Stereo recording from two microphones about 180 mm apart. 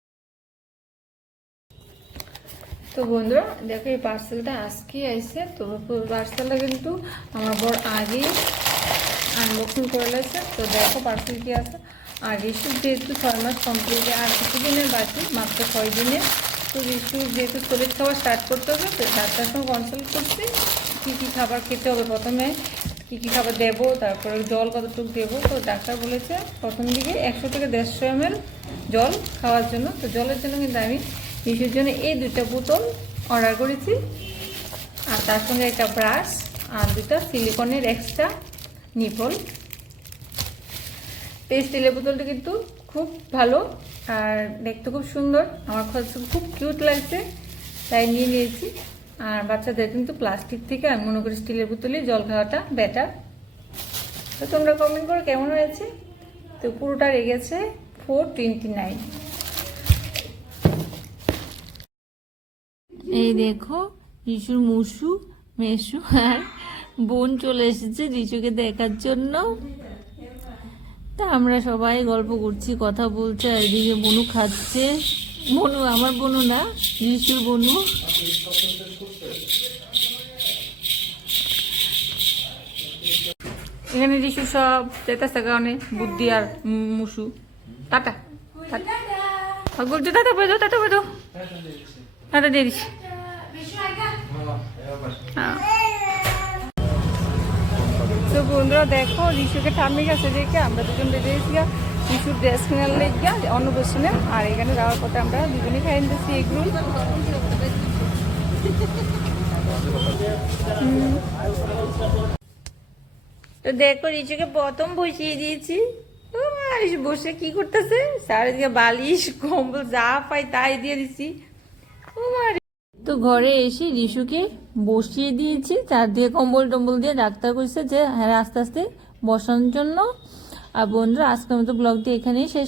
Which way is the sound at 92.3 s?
5° left (ahead or behind).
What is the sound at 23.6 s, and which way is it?
Speech, 10° left (ahead or behind).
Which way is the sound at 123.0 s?
25° right (ahead or behind).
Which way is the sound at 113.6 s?
55° left (ahead or behind).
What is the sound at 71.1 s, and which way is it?
Speech, 30° right (ahead or behind).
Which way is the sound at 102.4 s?
5° left (ahead or behind).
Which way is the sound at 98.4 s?
10° left (ahead or behind).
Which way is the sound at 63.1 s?
40° right (ahead or behind).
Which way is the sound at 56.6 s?
10° left (ahead or behind).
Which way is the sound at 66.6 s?
40° right (ahead or behind).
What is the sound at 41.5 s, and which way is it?
Speech, 10° left (ahead or behind).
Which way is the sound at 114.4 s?
5° right (ahead or behind).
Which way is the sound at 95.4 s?
5° right (ahead or behind).